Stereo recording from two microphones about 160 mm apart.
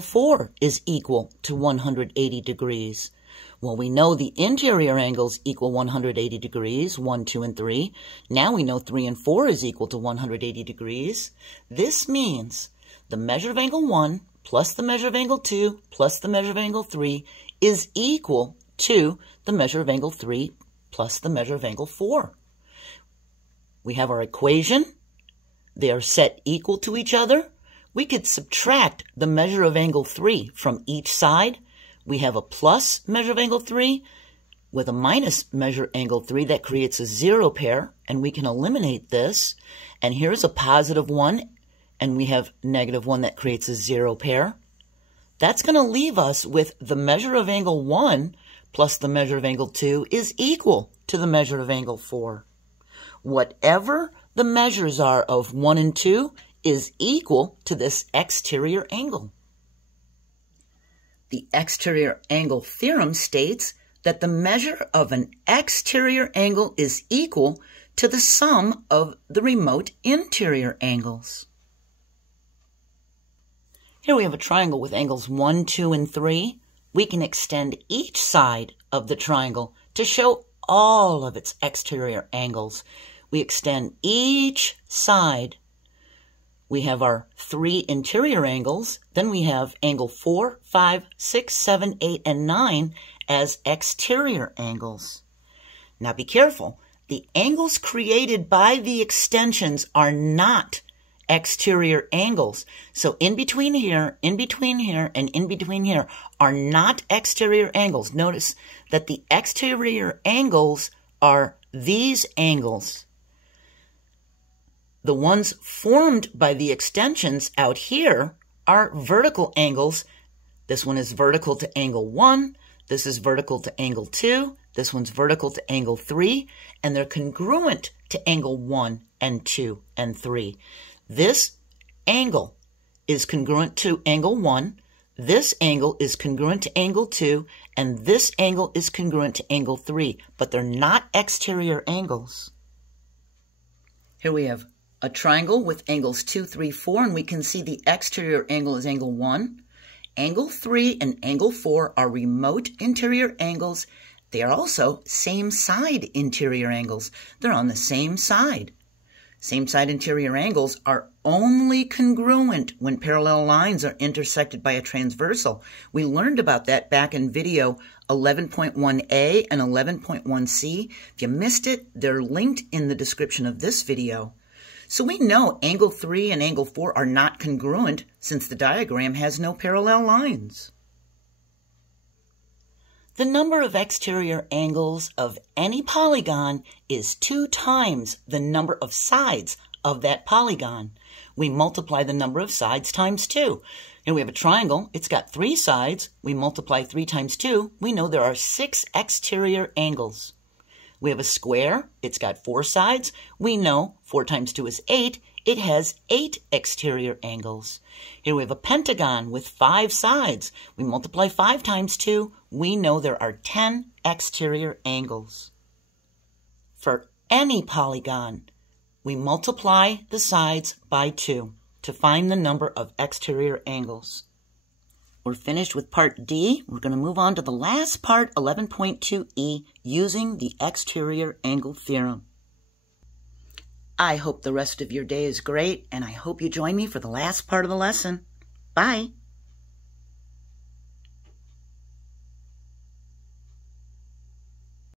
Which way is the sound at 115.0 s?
55° right (ahead or behind).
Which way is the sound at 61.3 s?
70° right (ahead or behind).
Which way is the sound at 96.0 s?
45° right (ahead or behind).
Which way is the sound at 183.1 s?
45° right (ahead or behind).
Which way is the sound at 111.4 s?
55° right (ahead or behind).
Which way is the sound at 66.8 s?
65° right (ahead or behind).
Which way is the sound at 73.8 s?
40° right (ahead or behind).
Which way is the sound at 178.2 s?
90° right.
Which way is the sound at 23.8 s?
40° right (ahead or behind).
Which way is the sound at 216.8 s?
45° right (ahead or behind).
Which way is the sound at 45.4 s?
45° right (ahead or behind).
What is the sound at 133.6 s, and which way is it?
Speech, 55° right (ahead or behind).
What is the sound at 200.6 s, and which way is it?
Speech, 40° right (ahead or behind).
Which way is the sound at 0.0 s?
40° right (ahead or behind).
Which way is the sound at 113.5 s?
50° right (ahead or behind).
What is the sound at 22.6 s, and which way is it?
Owl, 40° right (ahead or behind).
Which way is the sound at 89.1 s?
40° right (ahead or behind).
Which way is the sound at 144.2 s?
90° right.